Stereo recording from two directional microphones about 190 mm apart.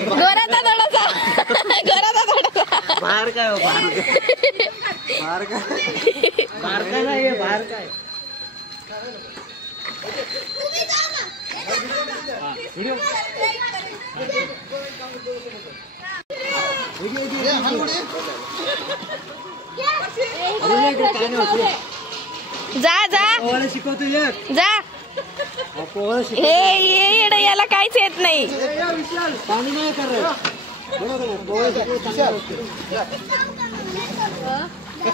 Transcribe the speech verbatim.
गोरा था थोड़ा सा, गोरा था थोड़ा सा। बाहर का है, बाहर का, बाहर का, बाहर का ना, ये बाहर का है। वीडियो वीडियो जा जा शिकवतो जा हे येडा याला काहीच येत नाही पाणी नाही करत बरोबर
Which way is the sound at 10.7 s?
40° right (ahead or behind).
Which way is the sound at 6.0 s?
30° left (ahead or behind).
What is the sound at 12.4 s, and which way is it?
Speech, 45° right (ahead or behind).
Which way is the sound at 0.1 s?
20° left (ahead or behind).